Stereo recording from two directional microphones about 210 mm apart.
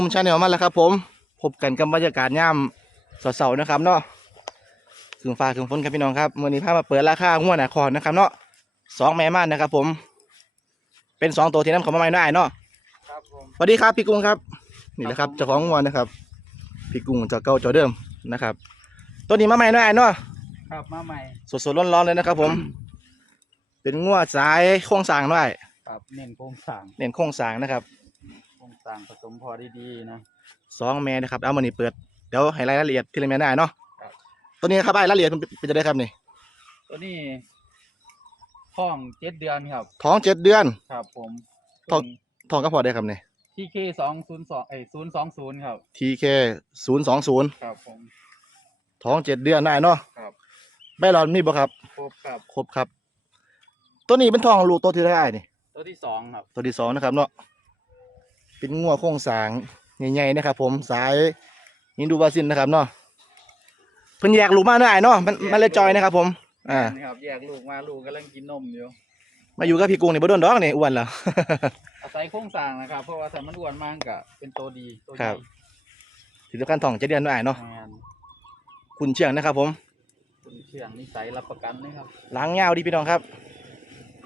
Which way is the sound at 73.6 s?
30° right (ahead or behind).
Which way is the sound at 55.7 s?
55° right (ahead or behind).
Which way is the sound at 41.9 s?
5° right (ahead or behind).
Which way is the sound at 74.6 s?
20° right (ahead or behind).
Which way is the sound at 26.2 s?
25° left (ahead or behind).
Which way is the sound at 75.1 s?
Centre (ahead or behind).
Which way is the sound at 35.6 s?
Centre (ahead or behind).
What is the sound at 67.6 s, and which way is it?
Speech, 45° right (ahead or behind).